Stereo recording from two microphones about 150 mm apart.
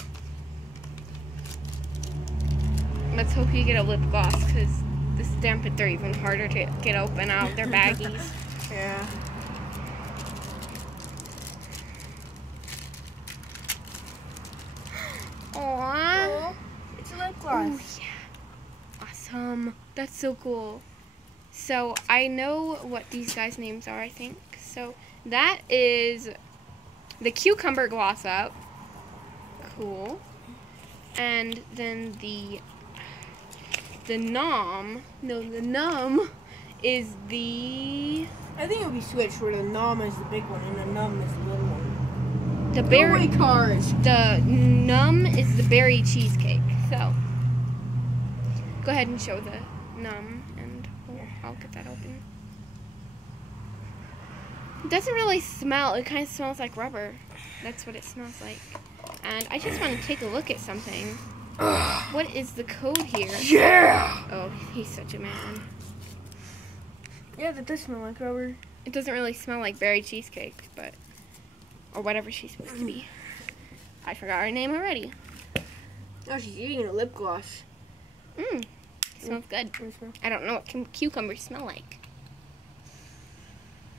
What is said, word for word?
Let's hope you get a lip gloss, because the Stampin' are even harder to get open out of their baggies. Yeah. Aww. It's a lip gloss. Oh, yeah. Awesome. That's so cool. So, I know what these guys' names are, I think. So, that is the Cucumber Gloss Up. Cool. And then the the Nom, no, the Num is the... I think it'll be switched where the Nom is the big one and the Num is the little one. The berry cars. The Num is the berry cheesecake. So, go ahead and show the Num, and we'll, I'll get that open. It doesn't really smell. It kind of smells like rubber. That's what it smells like. And I just want to take a look at something. Ugh. What is the code here? Yeah! Oh, he's such a man. Yeah, that does smell like rubber. It doesn't really smell like berry cheesecake, but... Or whatever she's supposed to be. I forgot her name already. Oh, she's eating a lip gloss. Mmm. Smells good. I don't know what cucumbers smell like.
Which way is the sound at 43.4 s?
35° right (ahead or behind).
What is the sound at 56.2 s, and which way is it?
A woman's voice, centre (ahead or behind).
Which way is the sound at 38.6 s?
20° right (ahead or behind).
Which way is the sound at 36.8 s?
75° left (ahead or behind).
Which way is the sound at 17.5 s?
5° left (ahead or behind).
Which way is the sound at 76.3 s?
30° right (ahead or behind).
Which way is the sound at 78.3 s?
10° right (ahead or behind).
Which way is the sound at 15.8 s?
15° right (ahead or behind).